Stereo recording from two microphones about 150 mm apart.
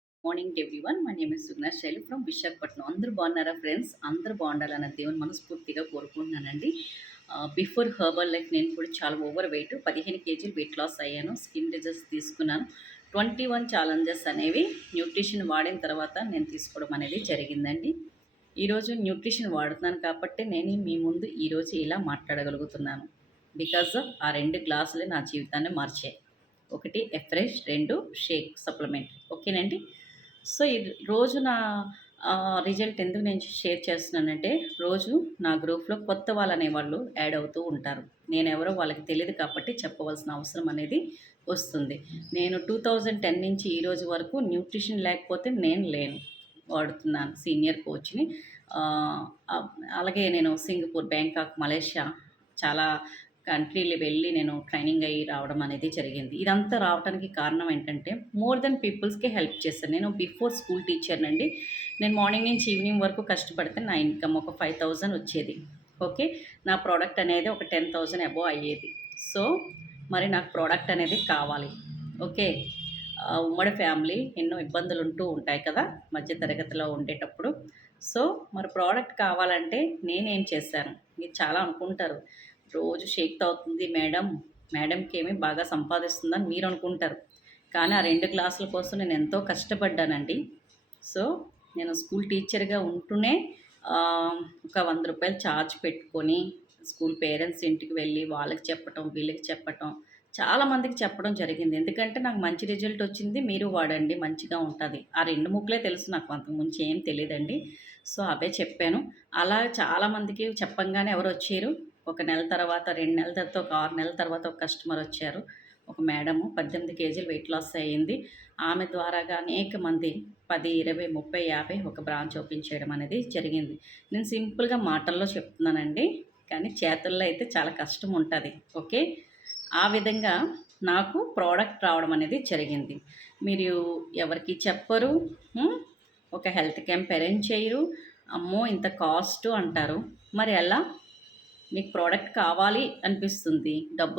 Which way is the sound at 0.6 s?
10° left (ahead or behind).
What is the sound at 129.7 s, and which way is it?
Speech, 10° left (ahead or behind).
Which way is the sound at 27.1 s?
10° left (ahead or behind).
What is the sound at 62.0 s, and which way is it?
Speech, 10° left (ahead or behind).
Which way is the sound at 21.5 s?
10° left (ahead or behind).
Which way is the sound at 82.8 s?
10° left (ahead or behind).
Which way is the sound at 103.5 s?
10° left (ahead or behind).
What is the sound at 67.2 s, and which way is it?
Speech, 10° left (ahead or behind).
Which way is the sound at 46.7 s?
10° left (ahead or behind).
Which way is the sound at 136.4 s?
10° left (ahead or behind).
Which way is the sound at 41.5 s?
10° left (ahead or behind).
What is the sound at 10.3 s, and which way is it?
Speech, 10° left (ahead or behind).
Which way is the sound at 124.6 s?
10° left (ahead or behind).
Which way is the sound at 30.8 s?
15° left (ahead or behind).